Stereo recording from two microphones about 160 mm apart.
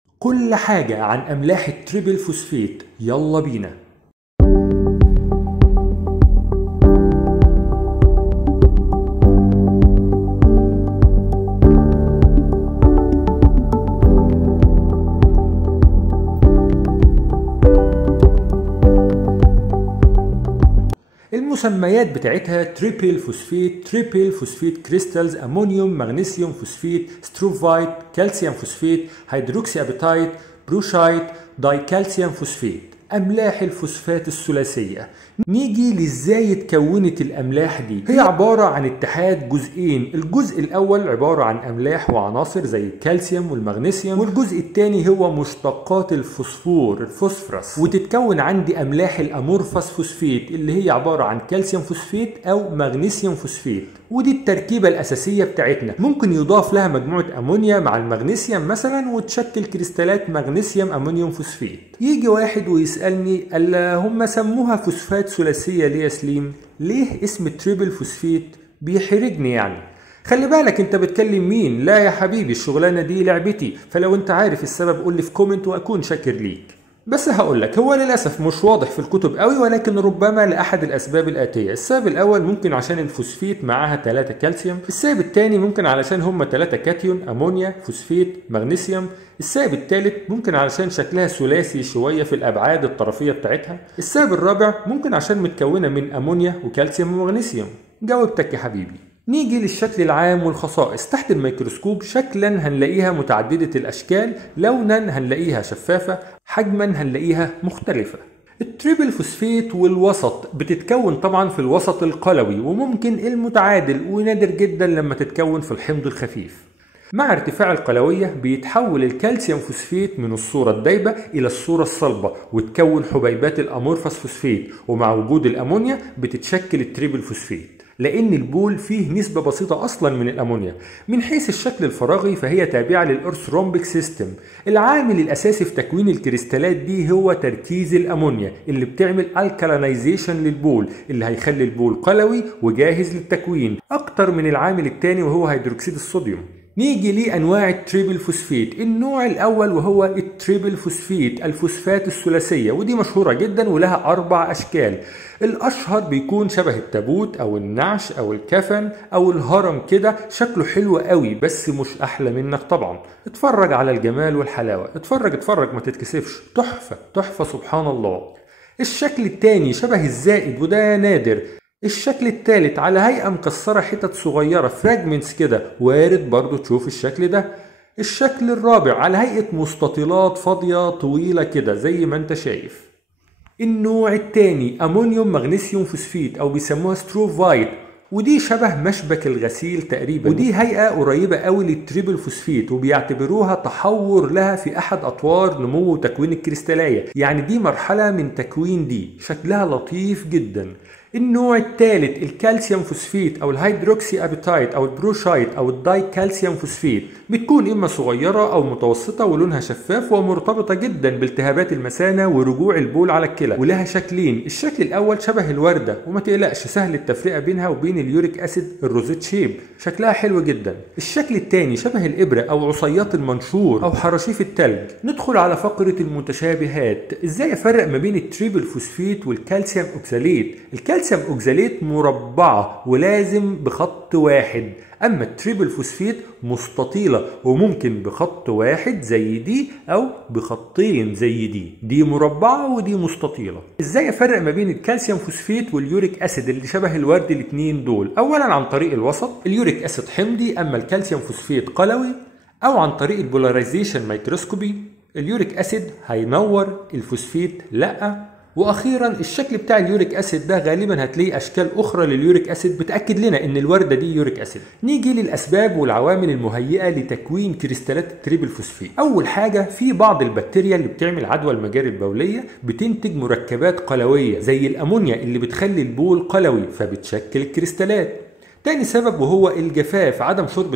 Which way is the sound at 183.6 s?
15° right (ahead or behind).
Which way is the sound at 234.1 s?
15° right (ahead or behind).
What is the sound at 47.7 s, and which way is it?
A man's voice, 20° right (ahead or behind).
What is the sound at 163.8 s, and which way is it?
Speech, 15° right (ahead or behind).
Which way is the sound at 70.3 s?
20° right (ahead or behind).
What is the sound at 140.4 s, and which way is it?
A man's voice, 20° right (ahead or behind).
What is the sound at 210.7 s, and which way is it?
A man's voice, 20° right (ahead or behind).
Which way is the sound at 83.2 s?
35° right (ahead or behind).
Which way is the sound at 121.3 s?
5° right (ahead or behind).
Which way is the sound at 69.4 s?
15° right (ahead or behind).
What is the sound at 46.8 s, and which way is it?
Speech, 30° right (ahead or behind).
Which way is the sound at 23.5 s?
35° right (ahead or behind).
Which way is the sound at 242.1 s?
15° right (ahead or behind).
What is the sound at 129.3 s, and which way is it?
A man's voice, 20° right (ahead or behind).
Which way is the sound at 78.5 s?
30° right (ahead or behind).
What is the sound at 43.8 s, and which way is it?
Speech, 20° right (ahead or behind).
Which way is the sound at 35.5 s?
20° right (ahead or behind).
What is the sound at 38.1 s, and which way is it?
Speech, 20° right (ahead or behind).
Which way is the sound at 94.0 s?
25° right (ahead or behind).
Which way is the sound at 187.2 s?
20° right (ahead or behind).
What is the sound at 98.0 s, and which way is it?
Speech, 20° right (ahead or behind).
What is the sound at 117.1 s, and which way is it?
A man's voice, 20° right (ahead or behind).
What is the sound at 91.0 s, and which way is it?
Speech, 35° right (ahead or behind).